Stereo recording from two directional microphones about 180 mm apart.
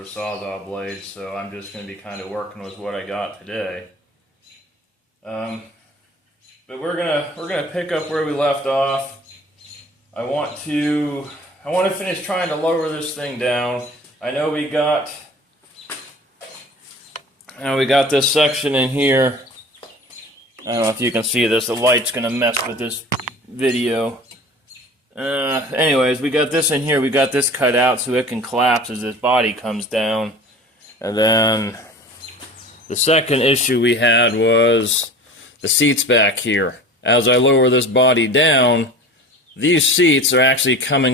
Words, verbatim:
Sawzall blades, so I'm just going to be kind of working with what I got today. Um, but we're gonna we're gonna pick up where we left off. I want to I want to finish trying to lower this thing down. I know we got now we got this section in here. I don't know if you can see this. The light's gonna mess with this video. Uh, anyways, we got this in here. We got this cut out so it can collapse as this body comes down. And then the second issue we had was the seats back here. As I lower this body down, these seats are actually coming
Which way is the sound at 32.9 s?
40° left (ahead or behind).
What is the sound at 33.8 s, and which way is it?
Speech, 80° left.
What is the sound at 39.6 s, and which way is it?
Speech, 90° left.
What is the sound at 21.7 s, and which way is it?
Speech, 15° right (ahead or behind).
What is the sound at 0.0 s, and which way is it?
Speech, 5° left (ahead or behind).